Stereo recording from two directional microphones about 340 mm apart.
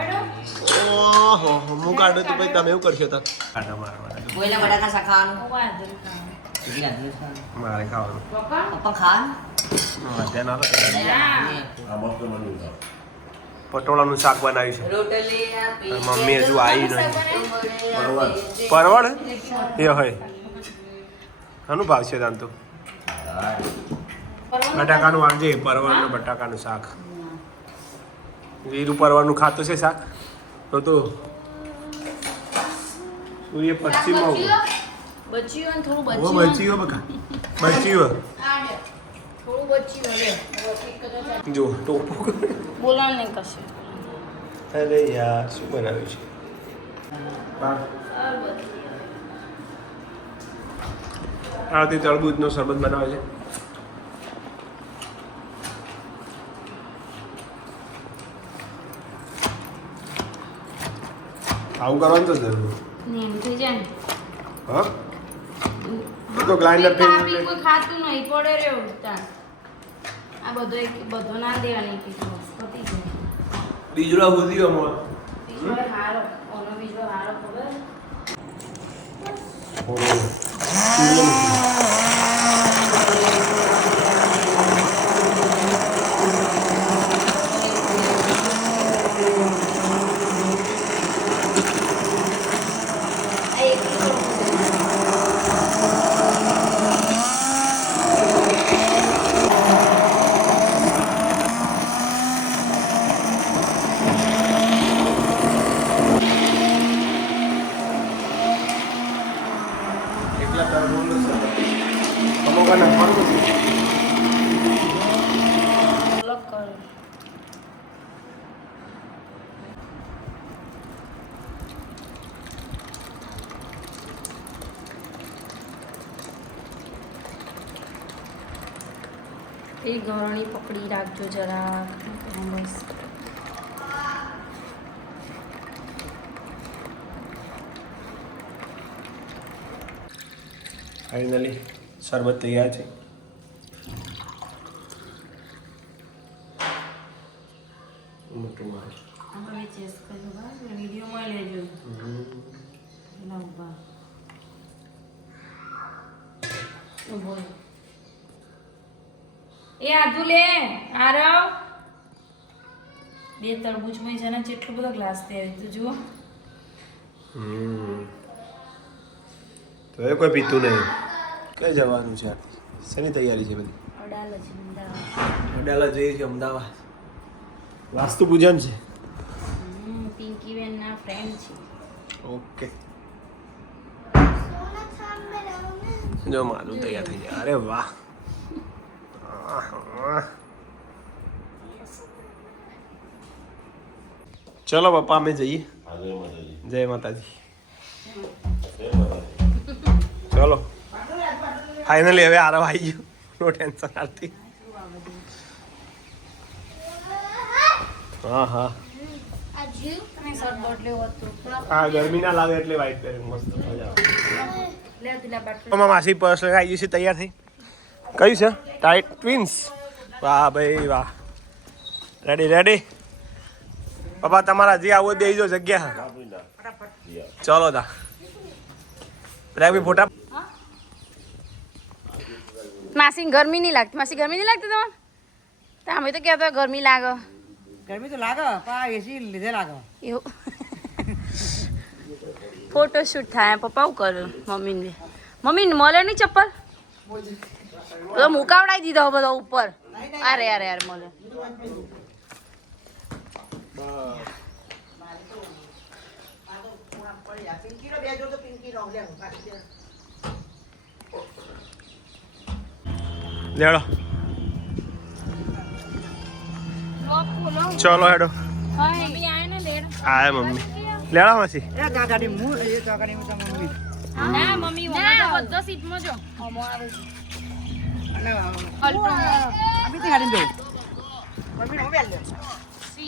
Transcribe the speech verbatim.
ઓહો હું કાઢું તો પછી તમે એવું કરશો તો કાઢો મારવાના કોઈલા બટાકા સા ખાવાનું મારે ખાવાનું પપ્પા ખાવાનું ધ્યાન આપો પટોળાનું શાક બનાવ્યું છે મમ્મી હજુ આવી નહીં પરવળ એ હોય શાનું ભાવ છે તાન તો બટાકાનું આવજે પરવળ બટાકાનું શાક વીરું પરવાનું ખાતું છે શાક તો તો એ પશ્ચિમમાં બચ્ચીઓ થોડું બચ્ચીઓ બચ્ચીઓ બકા બચ્ચીઓ થોડું બચ્ચીઓ લે જો ટોપો બોલાણ નહીં કશે અરે યાર શું બનાવ્યું છે આરતી તરબૂચનો શરબત બનાવે છે આવું કરવાનું તો જરૂર નેમ થઈ જાય હા તો ગ્રાઇન્ડર થી કોઈ ખાતું નહીં પડે રે ઉતા આ બધો એક બધો ના દેવાની કે પતી જાય બીજરો હુધી અમો બીજરો હારો ઓનો બીજરો હારો ખબર એ ગરણી પકડી રાખજો જરા બસ ફાઇનલી શરબત તૈયાર છે મોટું માર આપણે ચેસ કરજો બસ વિડિયોમાં લેજો લાવવા ઓ બોલ એ આધુ લે આરવ બે તરબૂચમાં છે ને કેટલો બધો ગ્લાસ તૈયાર તો જુઓ હમ તો એ કોઈ પીતું નહીં કઈ જવાનું છે શેની તૈયારી છે બધી અડાલા છે અમદાવાદ અડાલા જઈએ છે અમદાવાદ વાસ્તુ પૂજન છે હમ પિંકી બેન ના ફ્રેન્ડ છે ઓકે જો માલું તૈયાર થઈ જાય અરે વાહ ચલો પપ્પા અમે જઈએ જય માતાજી ચલો ફાઇનલી હવે આરવ આવી ગયો નો ટેન્શન આરતી હા હા હા ગરમી ના લાગે એટલે વાઈટ પહેરી મસ્ત મજા આવે માસી પર્સ આવી ગઈ છે તૈયાર થઈ કયું છે ટાઈટ ટ્વિન્સ વાહ ભાઈ વાહ રેડી રેડી પપ્પા તમારા જે આવો દે જો જગ્યા ચલો તા ફોટા માસી ગરમી નહીં લાગતી માસી ગરમી નહીં લાગતી તમારે તમે તો કહેતો ગરમી લાગે ગરમી તો લાગે પણ એસી લીધે લાગે એવું ફોટોશૂટ થાય પપ્પા હું કર્યું મમ્મીને મમ્મીને મળે નહીં ચપ્પલ તો મુકાવડાવી દીધો બધો ઉપર અરે અરે યાર મળે લેડો ચલો હેડો આય મમ્મી લેડો માસી ગાડી મુ એ ગાડી મુ મમ્મી ના મમ્મી ઓના બધો સીટ માં જો અમો આવે છે અને અલ્ટ્રા અભી તે ગાડી દો મમ્મી નો બેલ લે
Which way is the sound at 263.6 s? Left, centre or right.
Centre.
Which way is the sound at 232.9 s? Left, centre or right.
Centre.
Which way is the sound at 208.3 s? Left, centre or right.
Centre.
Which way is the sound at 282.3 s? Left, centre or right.
Centre.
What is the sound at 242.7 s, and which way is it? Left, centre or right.
A woman's voice, centre.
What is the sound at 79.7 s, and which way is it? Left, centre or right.
Sewing machine, centre.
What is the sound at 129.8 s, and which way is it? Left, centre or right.
Speech, centre.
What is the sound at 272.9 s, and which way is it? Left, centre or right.
Speech, right.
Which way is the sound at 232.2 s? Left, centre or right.
Centre.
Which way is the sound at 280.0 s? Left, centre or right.
Centre.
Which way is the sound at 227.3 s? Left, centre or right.
Centre.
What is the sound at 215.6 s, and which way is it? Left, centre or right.
A woman's voice, centre.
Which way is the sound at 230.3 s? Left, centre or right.
Centre.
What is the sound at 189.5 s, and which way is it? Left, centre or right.
Dog, centre.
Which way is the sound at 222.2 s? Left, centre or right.
Centre.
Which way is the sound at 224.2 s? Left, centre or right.
Centre.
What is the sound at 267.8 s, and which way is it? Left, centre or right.
A woman's voice, centre.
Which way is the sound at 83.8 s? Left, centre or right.
Centre.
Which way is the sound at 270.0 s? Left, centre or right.
Centre.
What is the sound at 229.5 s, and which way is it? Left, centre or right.
A woman's voice, centre.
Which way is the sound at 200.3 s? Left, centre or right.
Centre.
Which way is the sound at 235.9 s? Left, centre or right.
Centre.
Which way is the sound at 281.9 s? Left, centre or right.
Centre.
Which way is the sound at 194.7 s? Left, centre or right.
Centre.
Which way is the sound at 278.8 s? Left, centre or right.
Centre.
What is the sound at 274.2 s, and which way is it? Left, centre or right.
A woman's voice, centre.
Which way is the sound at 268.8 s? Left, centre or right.
Centre.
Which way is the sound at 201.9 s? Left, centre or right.
Centre.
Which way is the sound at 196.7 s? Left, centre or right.
Centre.